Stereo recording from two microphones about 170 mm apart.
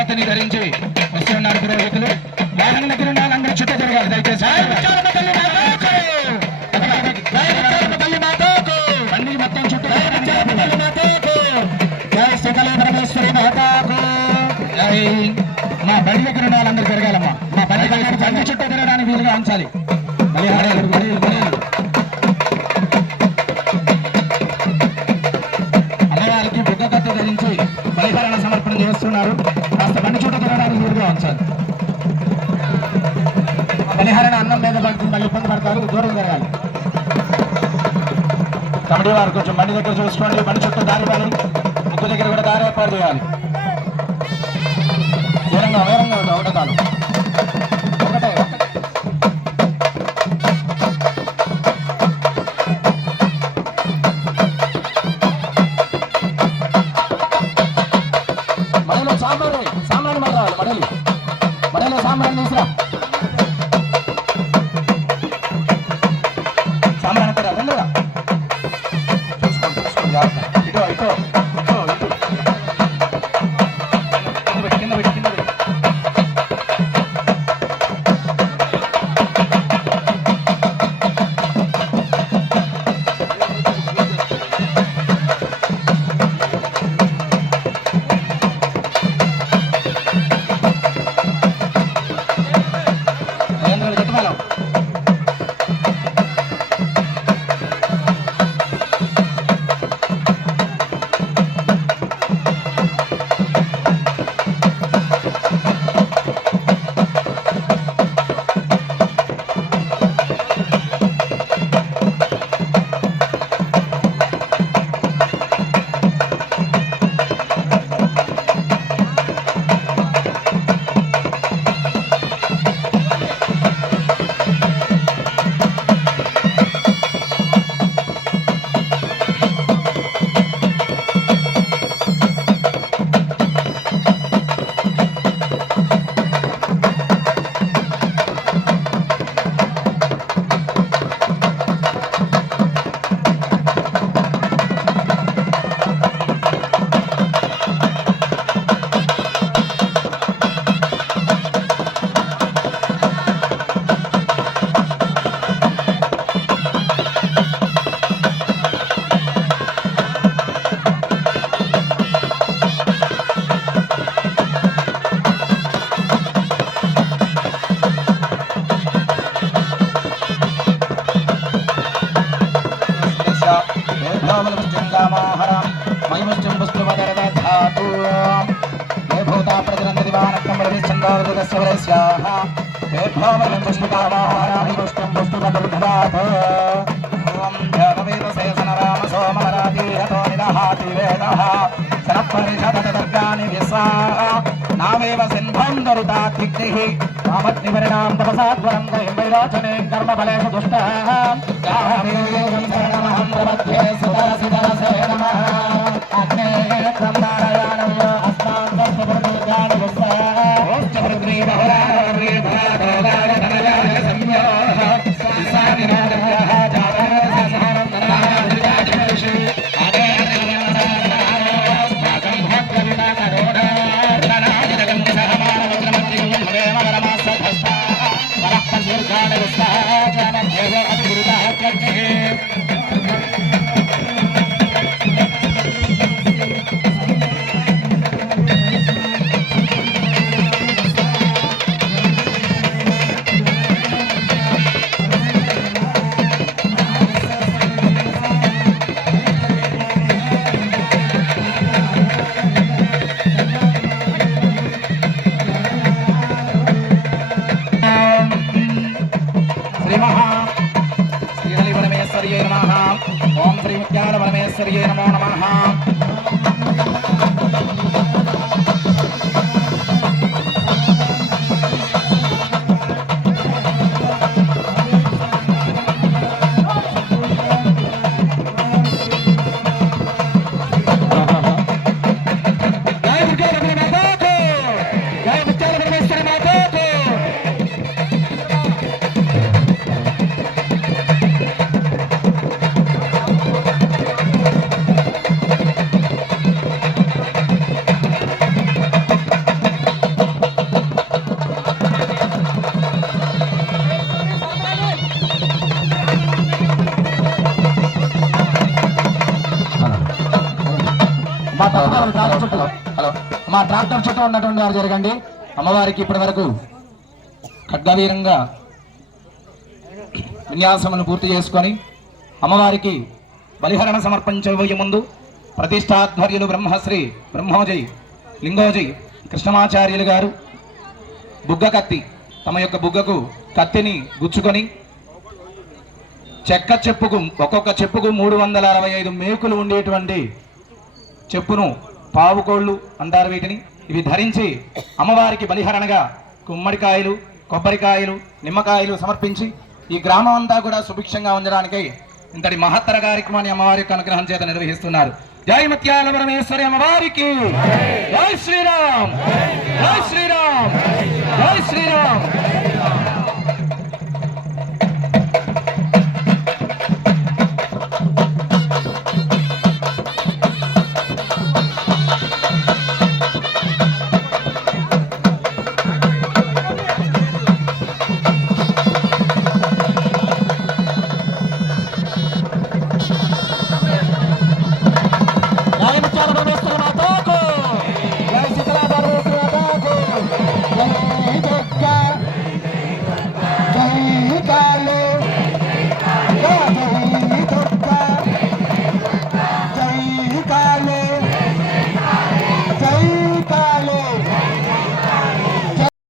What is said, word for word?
అతని ధరించి వస్తున్నారు పురోహితులు. వాహనం దగ్గర ఉన్న వాళ్ళందరూ చుట్టూ జరగాలి దయచేసి. బండి మొత్తం చుట్టూ జై సకల పరమేశ్వరి మాతాకు జై. మా బండి దగ్గర ఉన్న వాళ్ళందరూ జరగాలమ్మా. మా బండి దగ్గర బండి చుట్టూ తిరగడానికి వీలుగా ఉంచాలి. బలిహారాలు బలి బలిలు అమ్మవారికి బుగ్గకత్త ధరించి బలిహారాల సమర్పణ చేస్తున్నారు. కాస్త బండి చుట్టూ తిరగడానికి వీలుగా ఉంచాలి. బలిహారణ అన్నం మీద పడుతుంది, మళ్ళీ ఇబ్బంది పడతారు, దూరం జరగాలి. కమిటీ వారు కొంచెం బండి దగ్గర చూసుకోండి. బండి చుట్టూ దారి పడి ముగ్గు దగ్గర కూడా దారి ఏర్పాటు చేయాలి. వేరంగా వేరంగా ఒకటే కాదు ఒకటే మడలో సాంబారు సాంబ్రాన్ని మళ్ళీ రావాలి. మడలి మడలో సాంబ్రాన్ని తీసుకురా. సాంబ్రాన్ని ఎక్కడ రెండుగా చూసుకోండి చూసుకోండి. ఇటో ఇటో ఇటో ఇటు కింద పెట్టి కింద పెట్టి కింద పెట్టి నామేవ సింధం దరుతాత్విగ్నిః కామగ్నివర్ణాం తపసాధ్వరం దైవైరోచనే కర్మఫలేషు దుష్టః యాహమేవం శరణమహం ప్రపద్యే సుతరసితరసే నమః అగ్నే క్రమదారయాణం యో అస్మాన్ దస్వపురుషాణి విశ్వః ఓశ్చ పృథ్వీ బహుళారీ భరాధోదాయ ధనయాయ సంయోః ओम श्री मुक्त्याल परमेश्वर्ये नमो नमः। హలో మా ట్రాక్టర్ చుట్టూ ఉన్నటువంటి వారు జరగండి. అమ్మవారికి ఇప్పటి వరకు ఖడ్గవీరంగా విన్యాసమును పూర్తి చేసుకొని అమ్మవారికి బలిహరణ సమర్పించబోయే ముందు ప్రతిష్టాధ్వర్యులు బ్రహ్మశ్రీ బ్రహ్మోజీ లింగోజీ కృష్ణమాచార్యులు గారు బుగ్గ కత్తి తమ యొక్క బుగ్గకు కత్తిని గుచ్చుకొని చెక్క చెప్పుకు ఒక్కొక్క చెప్పుకు మూడు వందల అరవై ఐదు మేకులు ఉండేటువంటి చెప్పును పావుకోళ్ళు అంటారు వీటిని. ఇవి ధరించి అమ్మవారికి బలిహరణగా గుమ్మడికాయలు కొబ్బరికాయలు నిమ్మకాయలు సమర్పించి ఈ గ్రామం అంతా కూడా సుభిక్షంగా ఉంచడానికై ఇంతటి మహత్తర కార్యక్రమాన్ని అమ్మవారి యొక్క అనుగ్రహం చేత నిర్వహిస్తున్నారు. జై ముత్యాల పరమేశ్వరి అమ్మవారికి జై శ్రీరామ్ జై శ్రీరామ్ జై శ్రీరామ్.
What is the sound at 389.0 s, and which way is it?
Music, 25° left (ahead or behind).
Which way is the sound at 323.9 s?
70° left (ahead or behind).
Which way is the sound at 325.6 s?
45° left (ahead or behind).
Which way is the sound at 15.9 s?
90° left.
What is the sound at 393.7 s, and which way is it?
Music, 25° left (ahead or behind).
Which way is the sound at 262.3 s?
45° left (ahead or behind).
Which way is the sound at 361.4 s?
65° left (ahead or behind).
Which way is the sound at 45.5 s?
35° left (ahead or behind).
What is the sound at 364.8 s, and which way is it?
Music, 75° left (ahead or behind).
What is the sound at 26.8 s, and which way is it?
Music, 70° left (ahead or behind).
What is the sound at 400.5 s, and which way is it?
Music, 20° left (ahead or behind).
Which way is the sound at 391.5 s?
30° left (ahead or behind).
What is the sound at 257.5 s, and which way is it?
Music, 85° left.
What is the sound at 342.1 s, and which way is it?
A man's voice, 50° left (ahead or behind).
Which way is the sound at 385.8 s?
30° left (ahead or behind).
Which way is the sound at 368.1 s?
30° left (ahead or behind).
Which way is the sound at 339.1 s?
55° left (ahead or behind).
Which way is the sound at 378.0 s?
20° left (ahead or behind).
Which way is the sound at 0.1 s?
90° left.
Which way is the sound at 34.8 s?
40° left (ahead or behind).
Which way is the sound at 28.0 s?
55° left (ahead or behind).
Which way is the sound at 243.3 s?
55° left (ahead or behind).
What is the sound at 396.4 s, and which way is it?
Music, 25° left (ahead or behind).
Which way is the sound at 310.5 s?
20° left (ahead or behind).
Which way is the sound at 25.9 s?
85° left.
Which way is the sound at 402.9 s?
20° left (ahead or behind).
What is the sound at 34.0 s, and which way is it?
A man's voice, 65° left (ahead or behind).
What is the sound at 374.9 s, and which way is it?
Music, 10° left (ahead or behind).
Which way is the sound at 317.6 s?
35° left (ahead or behind).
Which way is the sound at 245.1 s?
60° left (ahead or behind).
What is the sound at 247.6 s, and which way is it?
Music, 70° left (ahead or behind).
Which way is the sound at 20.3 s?
90° left.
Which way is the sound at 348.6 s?
25° left (ahead or behind).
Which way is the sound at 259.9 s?
50° left (ahead or behind).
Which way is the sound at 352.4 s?
55° left (ahead or behind).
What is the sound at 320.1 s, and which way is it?
A man's voice, 25° left (ahead or behind).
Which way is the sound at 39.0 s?
40° left (ahead or behind).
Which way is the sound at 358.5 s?
60° left (ahead or behind).